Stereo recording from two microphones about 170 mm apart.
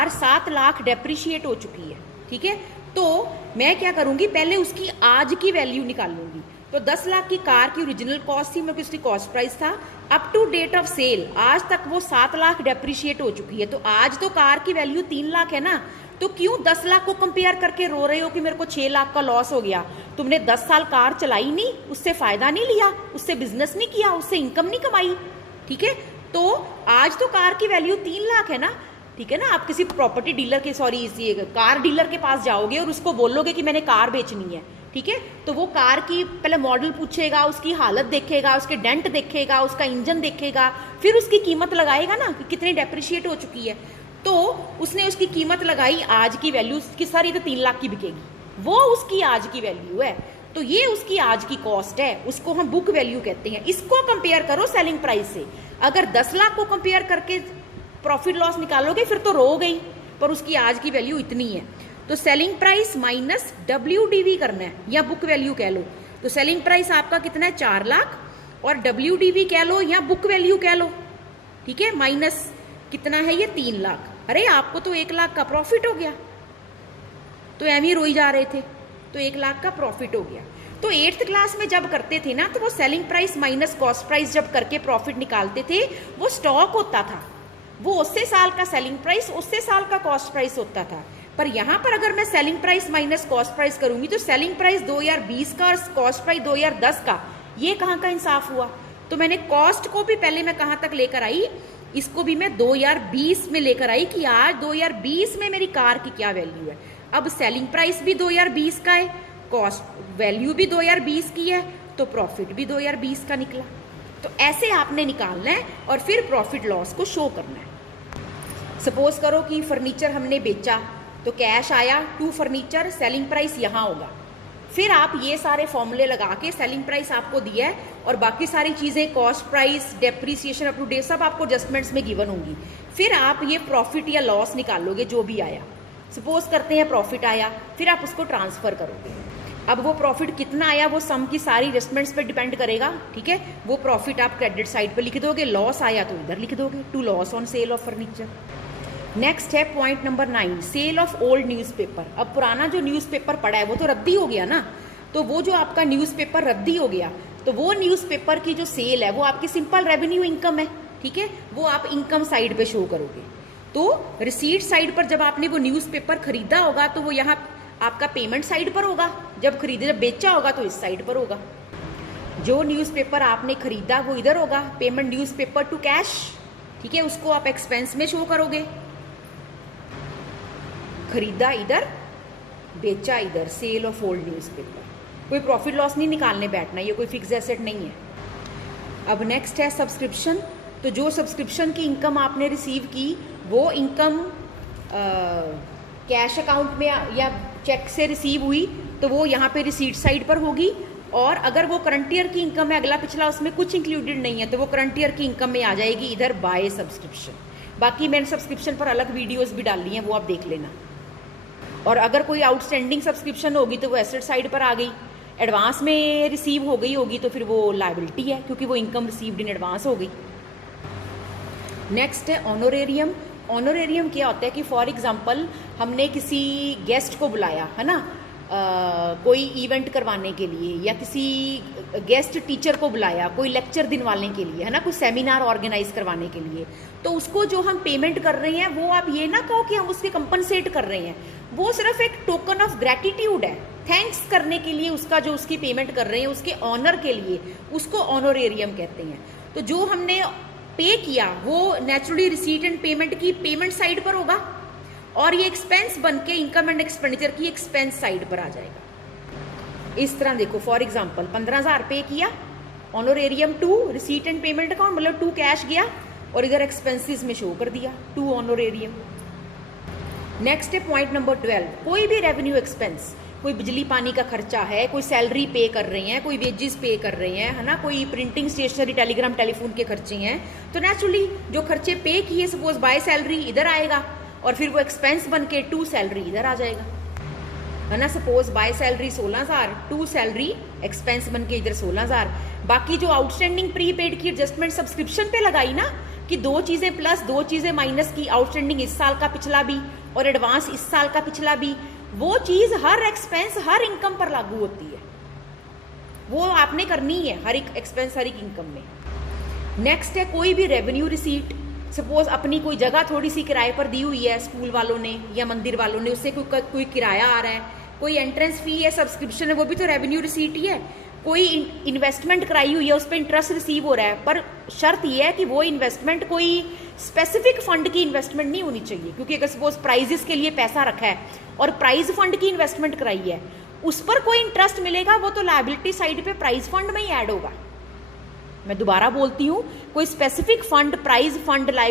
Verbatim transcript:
सात लाख डेप्रिशिएट हो चुकी है, ठीक है। तो मैं क्या करूंगी, पहले उसकी आज की वैल्यू निकाल लूंगी। तो दस लाख की कार की ओरिजिनल कॉस्ट थी, मेरे को इसकी कॉस्ट प्राइस था। Up to date of cell आज तक वो सात लाख डेप्रिशिएट हो चुकी है। तो आज तो कार की वैल्यू तीन लाख है ना, तो क्यों दस लाख को कंपेयर करके रो रहे हो कि मेरे को छह लाख का लॉस हो गया? तुमने दस साल कार चलाई नहीं, उससे फायदा नहीं लिया, उससे बिजनेस नहीं किया, उससे इनकम नहीं कमाई, ठीक है। तो आज तो कार की वैल्यू तीन लाख है ना, ठीक है ना। आप किसी प्रॉपर्टी डीलर के सॉरी इसी कार डीलर के पास जाओगे और उसको बोलोगे कि मैंने कार बेचनी है, ठीक है। तो वो कार की पहले मॉडल पूछेगा, उसकी हालत देखेगा, उसके डेंट देखेगा, उसका इंजन देखेगा, फिर उसकी कीमत लगाएगा ना कि कितनी डेप्रिशिएट हो चुकी है। तो उसने उसकी कीमत लगाई, आज की वैल्यू उसकी सारी तो तीन लाख की बिकेगी, वो उसकी आज की वैल्यू है। तो ये उसकी आज की कॉस्ट है, उसको हम बुक वैल्यू कहते हैं। इसको कंपेयर करो सेलिंग प्राइस से। अगर दस लाख को कंपेयर करके प्रॉफिट लॉस निकालोगे फिर तो रो गई, पर उसकी आज की वैल्यू इतनी है। तो selling price minus W D we करना है या बुक वैल्यू कह लो। तो सेलिंग प्राइस आपका कितना है, चार लाख, और डब्ल्यू डी वी कह लो या बुक वैल्यू कह लो, ठीक है। माइनस कितना है ये, तीन लाख। अरे आपको तो एक लाख का प्रॉफिट हो गया, तो एम ही रोई जा रहे थे, तो एक लाख का प्रॉफिट हो गया। तो एट्थ क्लास में जब करते थे ना, तो वो selling price minus cost price जब करके प्रॉफिट निकालते थे, वो स्टॉक होता था, वो उससे साल का सेलिंग प्राइस उससे साल का कॉस्ट प्राइस होता था। पर यहाँ पर अगर मैं selling price minus cost price करूंगी तो सेलिंग प्राइस दो हज़ार बीस का और कॉस्ट प्राइस दो हज़ार दस का, ये कहाँ का इंसाफ हुआ? तो मैंने कॉस्ट को भी पहले मैं कहाँ तक लेकर आई, इसको भी मैं दो हज़ार बीस में लेकर आई कि आज दो हज़ार बीस में मेरी कार की क्या वैल्यू है। अब सेलिंग प्राइस भी दो हज़ार बीस का है, कॉस्ट वैल्यू भी दो हज़ार बीस की है, तो प्रॉफिट भी दो हज़ार बीस का निकला। तो ऐसे आपने निकालना है और फिर प्रॉफिट लॉस को शो करना है। सपोज करो कि फर्नीचर हमने बेचा, तो कैश आया टू फर्नीचर, सेलिंग प्राइस यहाँ होगा। फिर आप ये सारे फॉर्मूले लगा के सेलिंग प्राइस आपको दिया है और बाकी सारी चीज़ें cost price, depreciation up to date सब आपको एडजस्टमेंट्स में गिवन होंगी। फिर आप ये प्रॉफिट या लॉस निकालोगे जो भी आया। सपोज करते हैं प्रॉफिट आया, फिर आप उसको ट्रांसफर करोगे। अब वो प्रॉफिट कितना आया वो सम की सारी एडजस्टमेंट्स पे डिपेंड करेगा, ठीक है। वो प्रॉफिट आप क्रेडिट साइड पे लिख दोगे, लॉस आया तो इधर लिख दोगे, to loss on sale of furniture. Next है point number nine, cell of old newspaper. अब पुराना जो न्यूज़पेपर पड़ा है वो तो रद्दी हो गया ना, तो वो जो आपका न्यूज़पेपर रद्दी हो गया, तो वो न्यूज़पेपर की जो सेल है वो आपकी सिंपल रेवेन्यू इनकम है, ठीक है। वो आप इनकम साइड पे शो करोगे। तो रिसीट साइड पर जब आपने वो न्यूज़पेपर खरीदा होगा तो वो यहाँ आपका पेमेंट साइड पर होगा, जब खरीदे जब बेचा होगा तो इस साइड पर होगा। जो न्यूज़पेपर आपने खरीदा वो इधर होगा, पेमेंट न्यूज़पेपर टू कैश, ठीक है, उसको आप एक्सपेंस में शो करोगे। खरीदा इधर, बेचा इधर, सेल ऑफ ओल्ड न्यूज़पेपर। कोई प्रॉफिट लॉस नहीं निकालने बैठना, ये कोई फिक्स एसेट नहीं है। अब नेक्स्ट है सब्सक्रिप्शन। तो जो सब्सक्रिप्शन की इनकम आपने रिसीव की वो इनकम कैश अकाउंट में या चेक से रिसीव हुई तो वो यहाँ पे रिसीट साइड पर होगी, और अगर वो करंट ईयर की इनकम है, अगला पिछला उसमें कुछ इंक्लूडेड नहीं है, तो वो करंट ईयर की इनकम में आ जाएगी इधर बाय सब्सक्रिप्शन। बाकी मैंने सब्सक्रिप्शन पर अलग वीडियोस भी डाली हैं, वो आप देख लेना। और अगर कोई आउटस्टैंडिंग सब्सक्रिप्शन होगी तो वो एसेट साइड पर आ गई, एडवांस में रिसीव हो गई होगी तो फिर वो लायबिलिटी है, क्योंकि वो इनकम रिसीव्ड इन एडवांस हो गई। नेक्स्ट है ऑनोरेरियम। ऑनोरेरियम क्या होता है कि फॉर एग्जांपल हमने किसी गेस्ट को बुलाया है ना, आ, कोई इवेंट करवाने के लिए, या किसी गेस्ट टीचर को बुलाया कोई लेक्चर दिलवाने के लिए, है ना, कोई सेमिनार ऑर्गेनाइज करवाने के लिए, तो उसको जो हम पेमेंट कर रहे हैं वो आप ये ना कहो कि हम उसके कंपनसेट कर रहे हैं, वो सिर्फ एक टोकन ऑफ ग्रेटिट्यूड है, थैंक्स करने के लिए उसका जो उसकी पेमेंट कर रहे हैं उसके ऑनर के लिए, उसको ऑनोरेरियम कहते हैं। तो जो हमने पे किया वो नेचुरली रिसीट एंड पेमेंट की पेमेंट साइड पर होगा, और ये एक्सपेंस बन के इनकम एंड एक्सपेंडिचर की एक्सपेंस साइड पर आ जाएगा। इस तरह देखो, फॉर एग्जांपल पंद्रह हजार पे किया, honorarium to receipt and payment account, मतलब टू कैश गया, और इधर एक्सपेंसेस में शो कर दिया टू ऑनोरेरियम। नेक्स्ट है पॉइंट नंबर ट्वेल्व, कोई भी रेवेन्यू एक्सपेंस, कोई बिजली पानी का खर्चा है, कोई सैलरी पे कर रहे हैं, कोई वेजेस पे कर रहे हैं, है ना, कोई प्रिंटिंग स्टेशनरी टेलीग्राम टेलीफोन के खर्चे हैं, तो नेचुरली जो खर्चे पे किए सपोज बाय सैलरी इधर आएगा, और फिर वो एक्सपेंस बन के टू सैलरी इधर आ जाएगा, है ना। सपोज बाय सैलरी सोलह हजार, टू सैलरी एक्सपेंस बन के इधर सोलह हजार। बाकी जो आउटस्टैंडिंग प्री पेड की एडजस्टमेंट सब्सक्रिप्शन पे लगाई ना, कि दो चीजें प्लस दो चीजें माइनस की, आउटस्टैंडिंग इस साल का पिछला भी और एडवांस इस साल का पिछला भी, वो चीज हर एक्सपेंस हर इनकम पर लागू होती है, वो आपने करनी है हर एक एक्सपेंस हर एक इनकम में। नेक्स्ट है कोई भी रेवेन्यू रिसीट, सपोज अपनी कोई जगह थोड़ी सी किराए पर दी हुई है स्कूल वालों ने या मंदिर वालों ने, उससे कोई कोई किराया आ रहा है, कोई एंट्रेंस फी है, सब्सक्रिप्शन है, वो भी तो रेवेन्यू रिसीट ही है। कोई इन्वेस्टमेंट कराई हुई है, उस पर इंटरेस्ट रिसीव हो रहा है, पर शर्त यह है कि वो इन्वेस्टमेंट कोई स्पेसिफिक फंड की इन्वेस्टमेंट नहीं होनी चाहिए, क्योंकि अगर सपोज प्राइजेस के लिए पैसा रखा है और प्राइज फंड की इन्वेस्टमेंट कराई है, उस पर कोई इंटरेस्ट मिलेगा, वो तो लायबिलिटी साइड पे प्राइज फंड में ही ऐड होगा। मैं दोबारा बोलती हूँ, कोई स्पेसिफिक फंड, प्राइज फंड,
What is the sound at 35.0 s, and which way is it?
A woman's voice, 55° right (ahead or behind).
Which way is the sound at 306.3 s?
45° right (ahead or behind).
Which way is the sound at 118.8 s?
55° right (ahead or behind).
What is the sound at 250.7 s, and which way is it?
A woman's voice, 55° right (ahead or behind).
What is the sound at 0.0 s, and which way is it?
A woman's voice, 50° right (ahead or behind).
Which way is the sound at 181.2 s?
55° right (ahead or behind).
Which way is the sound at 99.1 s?
60° right (ahead or behind).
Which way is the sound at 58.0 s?
45° right (ahead or behind).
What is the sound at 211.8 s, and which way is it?
A woman's voice, 45° right (ahead or behind).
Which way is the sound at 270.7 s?
55° right (ahead or behind).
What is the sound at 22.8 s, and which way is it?
A woman's voice, 40° right (ahead or behind).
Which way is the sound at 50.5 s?
55° right (ahead or behind).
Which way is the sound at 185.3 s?
50° right (ahead or behind).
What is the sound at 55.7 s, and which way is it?
A woman's voice, 55° right (ahead or behind).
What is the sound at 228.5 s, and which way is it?
A woman's voice, 50° right (ahead or behind).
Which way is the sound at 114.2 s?
60° right (ahead or behind).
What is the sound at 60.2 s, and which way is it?
A woman's voice, 55° right (ahead or behind).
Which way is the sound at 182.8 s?
55° right (ahead or behind).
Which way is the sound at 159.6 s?
50° right (ahead or behind).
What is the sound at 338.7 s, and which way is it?
A woman's voice, 40° right (ahead or behind).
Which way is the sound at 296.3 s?
45° right (ahead or behind).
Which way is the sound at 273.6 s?
50° right (ahead or behind).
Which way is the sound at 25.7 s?
60° right (ahead or behind).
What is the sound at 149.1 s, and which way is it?
A woman's voice, 50° right (ahead or behind).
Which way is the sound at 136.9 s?
50° right (ahead or behind).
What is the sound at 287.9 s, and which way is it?
A woman's voice, 55° right (ahead or behind).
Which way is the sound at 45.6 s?
60° right (ahead or behind).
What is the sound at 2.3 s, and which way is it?
A woman's voice, 60° right (ahead or behind).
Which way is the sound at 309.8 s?
60° right (ahead or behind).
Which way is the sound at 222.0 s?
60° right (ahead or behind).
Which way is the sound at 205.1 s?
55° right (ahead or behind).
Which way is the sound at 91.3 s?
60° right (ahead or behind).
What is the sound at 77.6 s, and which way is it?
A woman's voice, 65° right (ahead or behind).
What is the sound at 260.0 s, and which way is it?
A woman's voice, 55° right (ahead or behind).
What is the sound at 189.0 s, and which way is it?
A woman's voice, 60° right (ahead or behind).